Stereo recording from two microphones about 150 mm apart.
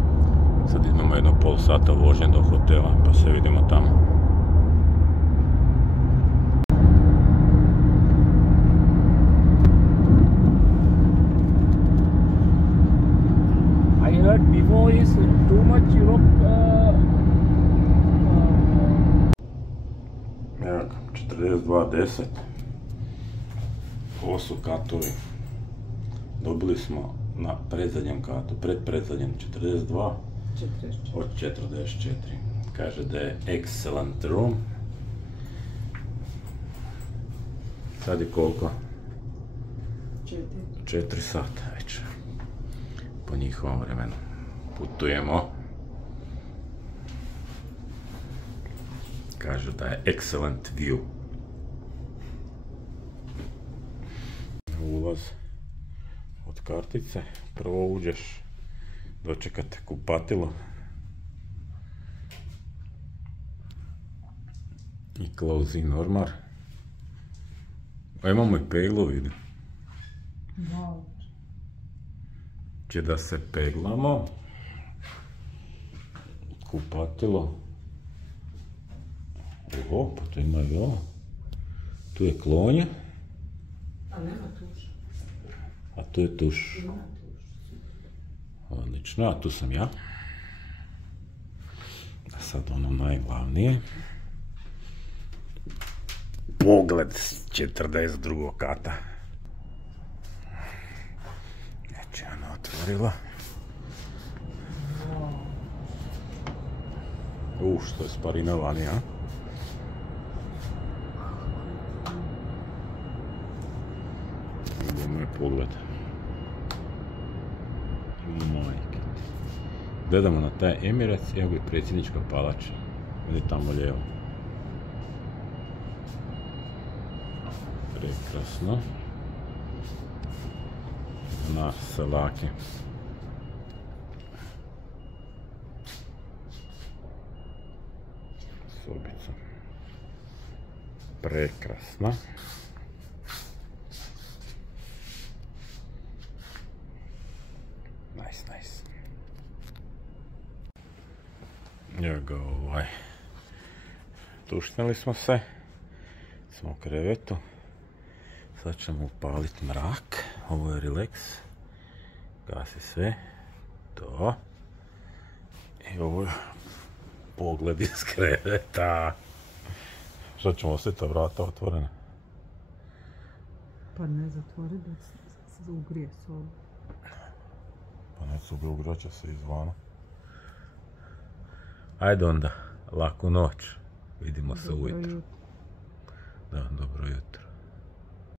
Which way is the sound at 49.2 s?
10° left (ahead or behind).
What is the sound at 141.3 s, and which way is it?
Speech, 20° left (ahead or behind).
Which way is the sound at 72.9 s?
15° left (ahead or behind).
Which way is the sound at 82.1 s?
55° left (ahead or behind).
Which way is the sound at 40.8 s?
20° left (ahead or behind).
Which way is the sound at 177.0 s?
20° left (ahead or behind).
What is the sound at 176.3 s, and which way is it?
Speech, 20° right (ahead or behind).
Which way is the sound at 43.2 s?
10° left (ahead or behind).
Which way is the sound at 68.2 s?
5° left (ahead or behind).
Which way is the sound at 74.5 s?
55° left (ahead or behind).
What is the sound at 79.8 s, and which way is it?
Speech, 55° left (ahead or behind).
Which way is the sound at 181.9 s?
10° left (ahead or behind).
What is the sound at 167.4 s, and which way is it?
Speech, 5° left (ahead or behind).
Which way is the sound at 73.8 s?
35° left (ahead or behind).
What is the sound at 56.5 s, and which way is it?
Speech, 10° left (ahead or behind).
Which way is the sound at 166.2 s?
20° left (ahead or behind).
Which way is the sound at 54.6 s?
10° left (ahead or behind).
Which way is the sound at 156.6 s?
10° left (ahead or behind).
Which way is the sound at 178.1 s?
20° left (ahead or behind).